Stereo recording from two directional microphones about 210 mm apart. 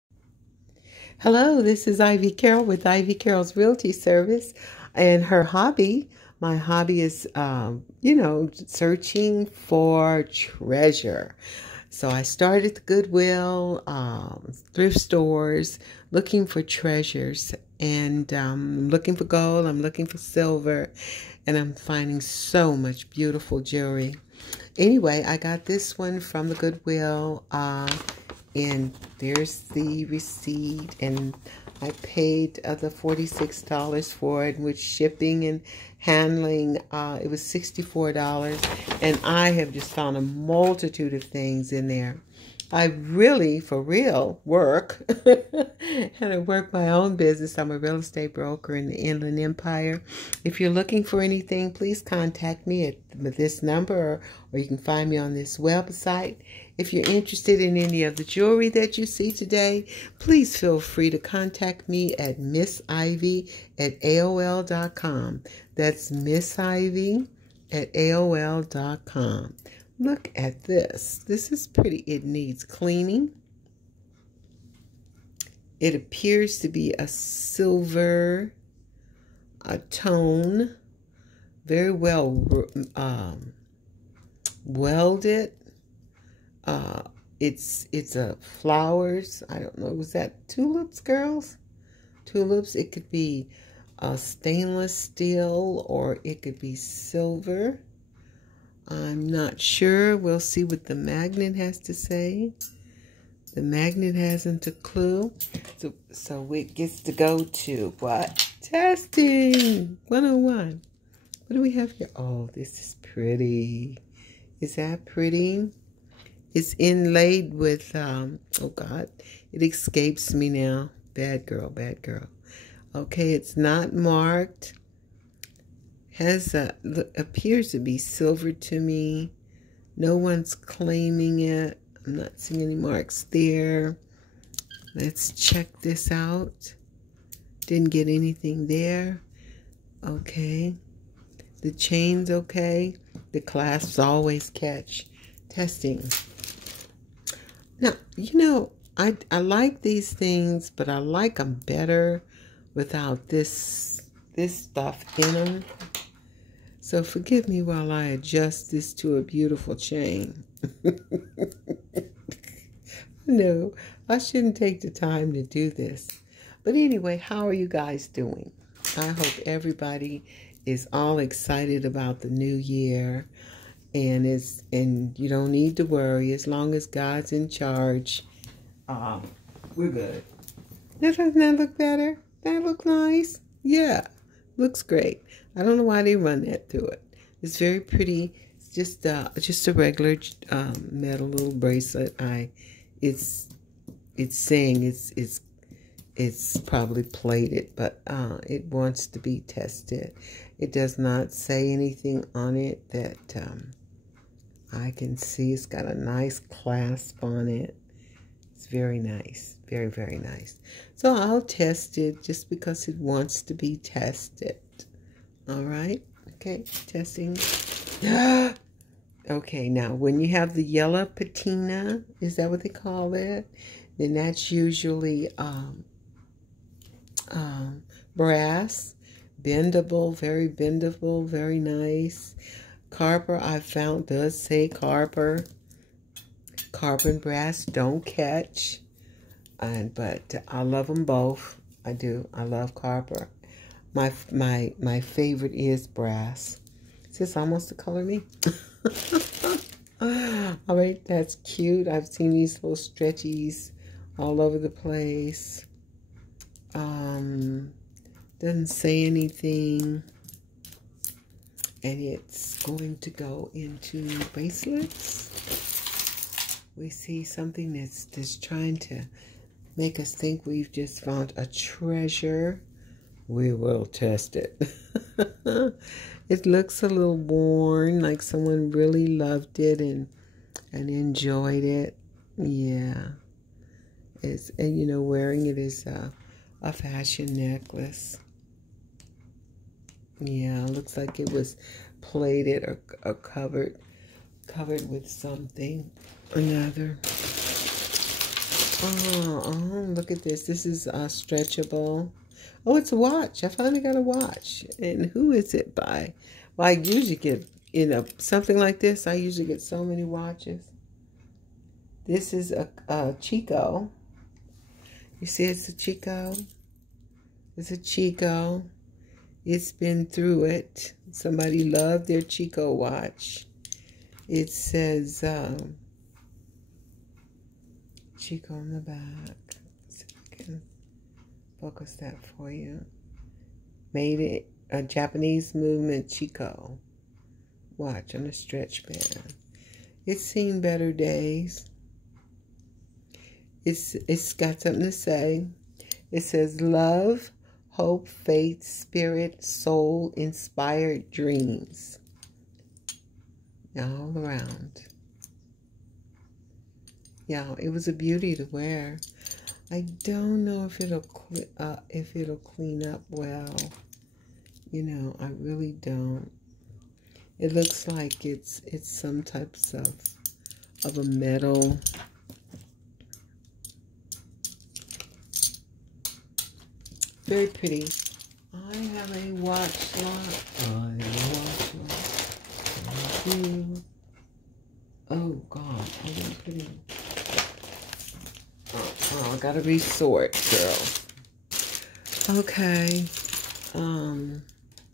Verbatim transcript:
Hello, this is Ivy Carroll with Ivy Carroll's Realty Service, and her hobby, my hobby is, um, you know, searching for treasure. So I started the Goodwill, um, thrift stores, looking for treasures, and um, I'm looking for gold, I'm looking for silver, and I'm finding so much beautiful jewelry. Anyway, I got this one from the Goodwill, uh, and there's the receipt, and I paid uh, the forty-six dollars for it, with shipping and handling. Uh, it was sixty-four dollars, and I have just found a multitude of things in there. I really, for real, work, and I work my own business. I'm a real estate broker in the Inland Empire. If you're looking for anything, please contact me at this number, or, or you can find me on this website. If you're interested in any of the jewelry that you see today, please feel free to contact me at Miss Ivy at A O L dot com. That's Miss Ivy at A O L dot com. Look at this. This is pretty. It needs cleaning. It appears to be a silver a tone. Very well um, welded. Uh, it's it's a flowers. I don't know. Was that tulips, girls? Tulips. It could be uh, stainless steel, or it could be silver. I'm not sure. We'll see what the magnet has to say. The magnet hasn't a clue. So, so it gets to go to what? Testing one oh one. What do we have here? Oh, this is pretty. Is that pretty? It's inlaid with, um, oh God, it escapes me now. Bad girl, bad girl. Okay, it's not marked. Has a, appears to be silver to me. No one's claiming it. I'm not seeing any marks there. Let's check this out. Didn't get anything there. Okay. The chain's okay. The clasps always catch. Testing. Now, you know, I, I like these things, but I like them better without this, this stuff in them. So forgive me while I adjust this to a beautiful chain. No, I shouldn't take the time to do this. But anyway, how are you guys doing? I hope everybody is all excited about the new year. And it's, and you don't need to worry. As long as God's in charge, um, we're good. Now, doesn't that look better? That look nice? Yeah, looks great. I don't know why they run that through it. It's very pretty. It's just uh, just a regular um, metal little bracelet. I, it's it's saying it's it's it's probably plated, but uh, it wants to be tested. It does not say anything on it that um, I can see it's got a nice clasp on it. It's very nice. Very, very nice. So I'll test it just because it wants to be tested. All right. Okay. Testing. Okay. Now, when you have the yellow patina, is that what they call it? Then that's usually um, um, brass. Bendable. Very bendable. Very nice. Copper, I found, does say copper. Carbon brass don't catch. And but I love them both. I do. I love copper. My my my favorite is brass. Is this almost the color me? All right, that's cute. I've seen these little stretchies all over the place. Um, doesn't say anything. And it's going to go into bracelets. We see something that's just trying to make us think we've just found a treasure. We will test it. It looks a little worn, like someone really loved it and and enjoyed it. Yeah. It's, and you know, wearing it is a, a fashion necklace. Yeah, looks like it was plated or, or covered covered with something or another. Oh, oh, look at this. This is uh, stretchable. Oh, it's a watch. I finally got a watch. And who is it by? Well, I usually get, you know, something like this. I usually get so many watches. This is a, a Chico. You see it's a Chico? It's a Chico. It's been through it. Somebody loved their Chico watch. It says um, Chico on the back. See if I can focus that for you. Made it a Japanese movement Chico watch on a stretch band. It's seen better days. It's it's got something to say. It says love, hope, faith, spirit, soul, inspired dreams. All around. Yeah, it was a beauty to wear. I don't know if it'll uh, if it'll clean up well. You know, I really don't. It looks like it's it's some types of of a metal. Very pretty. I have a watch lock. I have a watch lock. Oh God, I didn't put in. Oh, oh, I gotta resort, girl. Okay. Um,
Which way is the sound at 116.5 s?
40° left (ahead or behind).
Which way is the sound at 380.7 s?
40° left (ahead or behind).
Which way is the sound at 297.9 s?
30° left (ahead or behind).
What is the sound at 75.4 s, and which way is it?
Speech, 35° left (ahead or behind).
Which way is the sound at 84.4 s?
30° left (ahead or behind).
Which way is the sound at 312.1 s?
20° left (ahead or behind).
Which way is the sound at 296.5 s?
45° left (ahead or behind).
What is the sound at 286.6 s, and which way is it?
Speech, 35° left (ahead or behind).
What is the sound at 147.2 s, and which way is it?
Speech, 20° left (ahead or behind).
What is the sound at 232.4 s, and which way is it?
Speech, 25° left (ahead or behind).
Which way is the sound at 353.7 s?
15° left (ahead or behind).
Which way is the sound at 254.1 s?
25° left (ahead or behind).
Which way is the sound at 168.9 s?
25° left (ahead or behind).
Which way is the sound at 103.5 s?
40° left (ahead or behind).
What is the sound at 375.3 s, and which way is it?
Coin, 20° left (ahead or behind).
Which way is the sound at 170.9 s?
25° left (ahead or behind).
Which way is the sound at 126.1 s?
35° left (ahead or behind).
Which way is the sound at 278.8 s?
25° left (ahead or behind).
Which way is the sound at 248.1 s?
35° left (ahead or behind).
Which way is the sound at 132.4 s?
20° left (ahead or behind).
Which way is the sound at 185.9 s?
35° left (ahead or behind).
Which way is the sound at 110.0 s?
40° left (ahead or behind).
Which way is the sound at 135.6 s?
45° left (ahead or behind).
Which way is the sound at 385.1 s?
50° left (ahead or behind).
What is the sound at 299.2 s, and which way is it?
Speech, 15° left (ahead or behind).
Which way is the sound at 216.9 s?
35° left (ahead or behind).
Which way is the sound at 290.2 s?
35° left (ahead or behind).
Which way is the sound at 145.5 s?
25° left (ahead or behind).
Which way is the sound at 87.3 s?
35° left (ahead or behind).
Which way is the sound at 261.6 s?
25° left (ahead or behind).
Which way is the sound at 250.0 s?
20° left (ahead or behind).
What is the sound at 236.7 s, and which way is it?
Speech, 30° left (ahead or behind).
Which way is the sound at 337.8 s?
10° left (ahead or behind).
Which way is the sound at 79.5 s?
35° left (ahead or behind).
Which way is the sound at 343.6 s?
25° left (ahead or behind).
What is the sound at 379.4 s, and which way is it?
Speech, 45° left (ahead or behind).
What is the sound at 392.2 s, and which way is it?
Speech, 35° left (ahead or behind).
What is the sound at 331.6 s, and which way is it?
Speech, 10° left (ahead or behind).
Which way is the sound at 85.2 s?
35° left (ahead or behind).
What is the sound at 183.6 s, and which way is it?
Speech, 30° left (ahead or behind).